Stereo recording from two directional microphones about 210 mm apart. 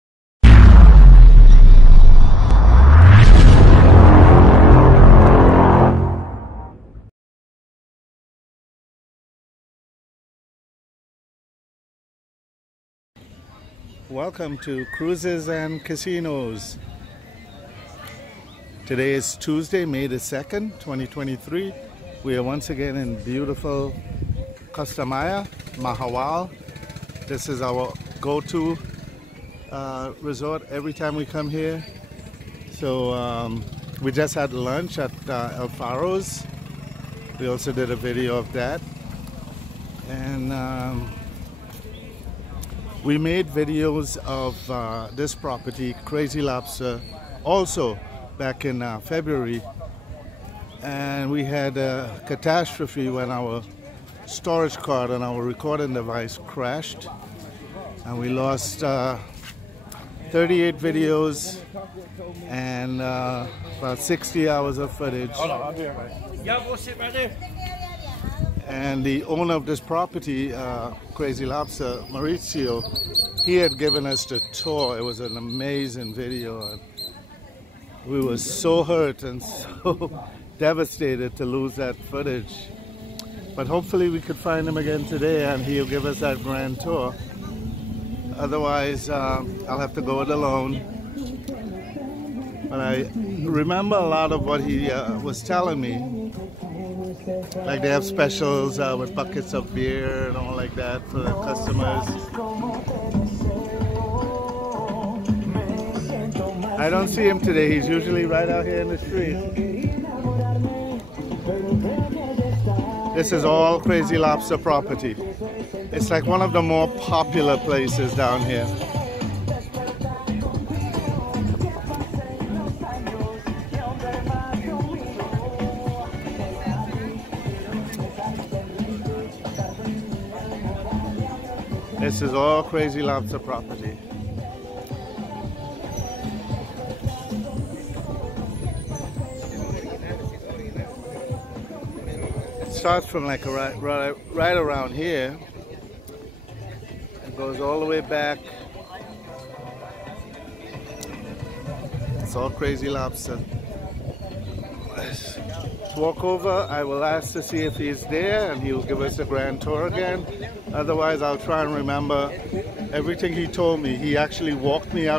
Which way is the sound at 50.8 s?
5° left (ahead or behind).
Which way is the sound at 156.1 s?
10° left (ahead or behind).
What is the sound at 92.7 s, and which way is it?
Speech, 5° right (ahead or behind).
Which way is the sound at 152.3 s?
Centre (ahead or behind).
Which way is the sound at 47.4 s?
Centre (ahead or behind).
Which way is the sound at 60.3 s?
5° left (ahead or behind).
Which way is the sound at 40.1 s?
5° left (ahead or behind).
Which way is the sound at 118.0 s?
Centre (ahead or behind).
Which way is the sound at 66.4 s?
50° right (ahead or behind).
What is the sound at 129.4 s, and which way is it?
Music, 15° right (ahead or behind).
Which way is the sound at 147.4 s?
10° left (ahead or behind).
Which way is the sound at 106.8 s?
10° left (ahead or behind).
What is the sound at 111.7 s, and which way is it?
Music, 20° left (ahead or behind).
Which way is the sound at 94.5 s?
Centre (ahead or behind).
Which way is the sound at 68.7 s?
Centre (ahead or behind).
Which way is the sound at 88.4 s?
Centre (ahead or behind).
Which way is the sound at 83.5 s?
Centre (ahead or behind).